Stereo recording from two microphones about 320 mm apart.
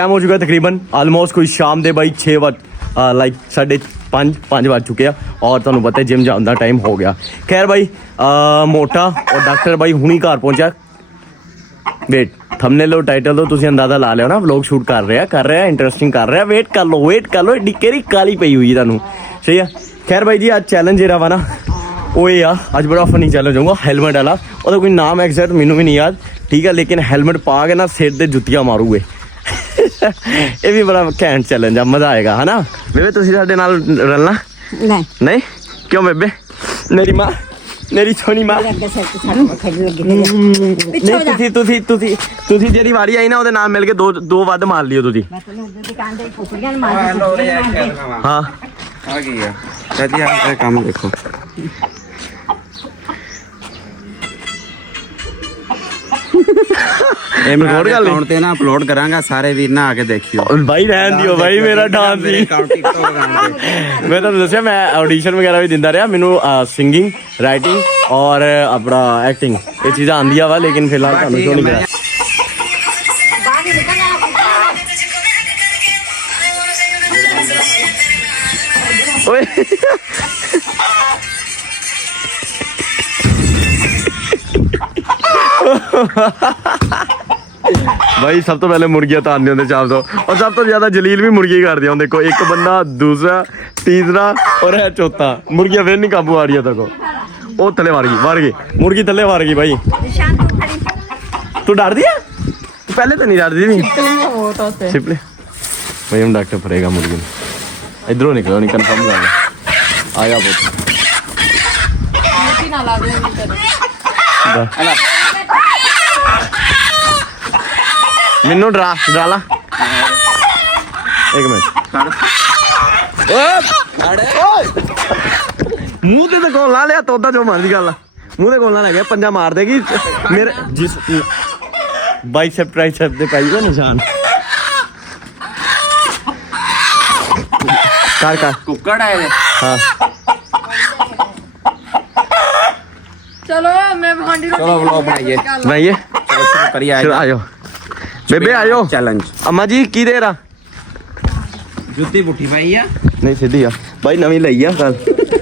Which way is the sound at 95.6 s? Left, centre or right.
Centre.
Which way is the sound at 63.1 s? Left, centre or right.
Left.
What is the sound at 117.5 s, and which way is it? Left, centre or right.
Chicken, left.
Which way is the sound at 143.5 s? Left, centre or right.
Centre.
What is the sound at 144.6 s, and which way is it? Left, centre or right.
Speech, centre.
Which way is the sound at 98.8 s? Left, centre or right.
Centre.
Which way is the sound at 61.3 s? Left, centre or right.
Centre.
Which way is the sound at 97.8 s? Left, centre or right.
Centre.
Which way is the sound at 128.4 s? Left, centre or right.
Right.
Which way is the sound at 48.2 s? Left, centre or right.
Centre.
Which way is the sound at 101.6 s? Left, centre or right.
Centre.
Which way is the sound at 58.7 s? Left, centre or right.
Centre.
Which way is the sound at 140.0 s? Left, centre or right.
Centre.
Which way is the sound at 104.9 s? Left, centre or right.
Centre.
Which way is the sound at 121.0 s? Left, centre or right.
Centre.